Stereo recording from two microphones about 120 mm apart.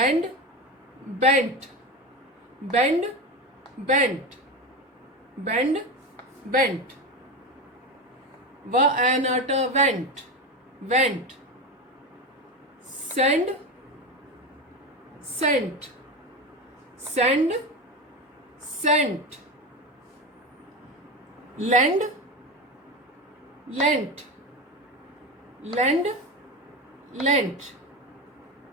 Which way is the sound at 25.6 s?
65° right (ahead or behind).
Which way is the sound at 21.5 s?
80° right.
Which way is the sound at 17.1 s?
65° right (ahead or behind).